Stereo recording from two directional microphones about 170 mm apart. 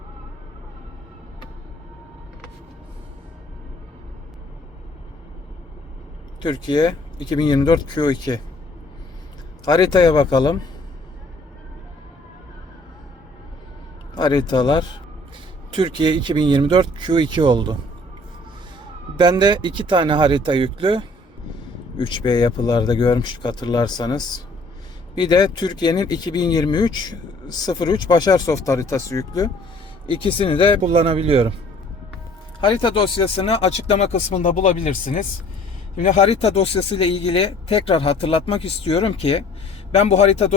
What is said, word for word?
Türkiye iki bin yirmi dört Q iki. Haritaya bakalım. Haritalar. Türkiye iki bin yirmi dört Q iki oldu. Bende iki tane harita yüklü. üç B yapılarda görmüştük hatırlarsanız. Bir de Türkiye'nin iki bin yirmi üç sıfır üç Başarsoft haritası yüklü. İkisini de kullanabiliyorum. Harita dosyasını açıklama kısmında bulabilirsiniz. Şimdi harita dosyası ile ilgili tekrar hatırlatmak istiyorum ki ben bu harita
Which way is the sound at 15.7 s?
30° right (ahead or behind).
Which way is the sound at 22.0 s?
25° left (ahead or behind).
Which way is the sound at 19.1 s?
25° right (ahead or behind).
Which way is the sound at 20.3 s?
30° right (ahead or behind).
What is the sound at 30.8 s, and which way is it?
Speech, 35° right (ahead or behind).